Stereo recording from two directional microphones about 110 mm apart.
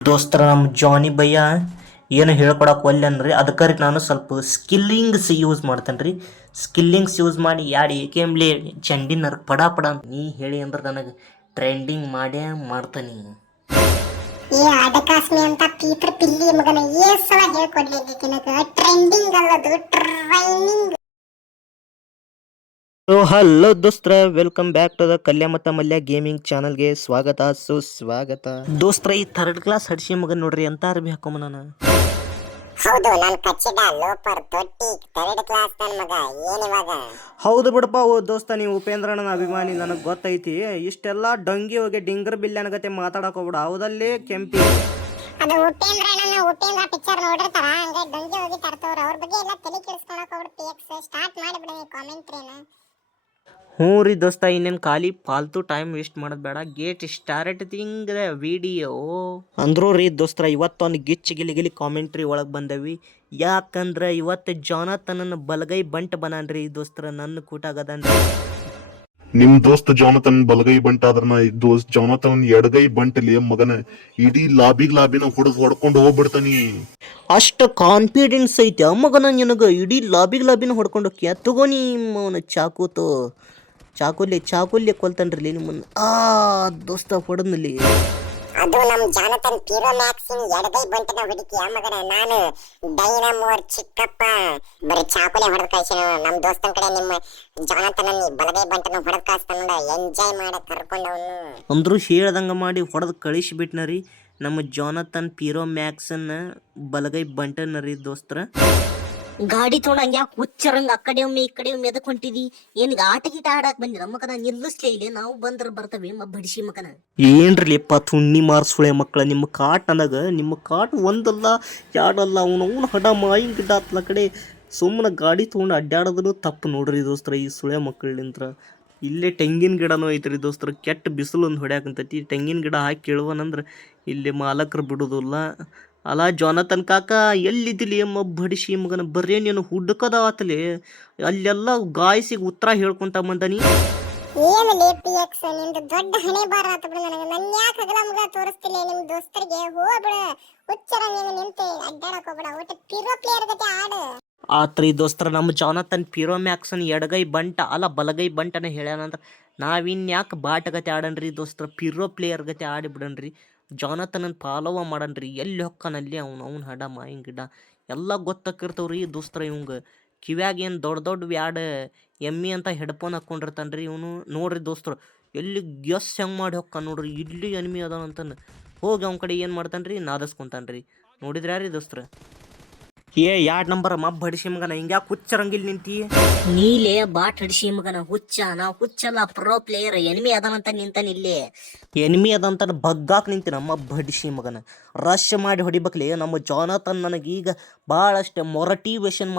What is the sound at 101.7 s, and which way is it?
Speech, 45° left (ahead or behind).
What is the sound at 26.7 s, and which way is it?
Speech, 65° left (ahead or behind).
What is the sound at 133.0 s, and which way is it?
A man's voice, 5° left (ahead or behind).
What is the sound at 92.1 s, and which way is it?
Speech, 65° left (ahead or behind).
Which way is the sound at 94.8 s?
65° left (ahead or behind).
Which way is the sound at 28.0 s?
55° left (ahead or behind).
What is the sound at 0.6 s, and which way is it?
Speech, 25° left (ahead or behind).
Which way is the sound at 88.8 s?
45° left (ahead or behind).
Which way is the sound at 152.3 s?
10° left (ahead or behind).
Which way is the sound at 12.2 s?
25° left (ahead or behind).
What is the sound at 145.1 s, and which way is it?
Child singing, 35° left (ahead or behind).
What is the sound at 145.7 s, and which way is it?
A child's voice, 65° left (ahead or behind).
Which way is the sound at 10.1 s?
30° left (ahead or behind).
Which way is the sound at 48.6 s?
50° left (ahead or behind).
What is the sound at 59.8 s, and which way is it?
Speech, 70° left (ahead or behind).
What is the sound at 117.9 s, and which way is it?
Speech, 25° left (ahead or behind).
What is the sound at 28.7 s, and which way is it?
Speech, 55° left (ahead or behind).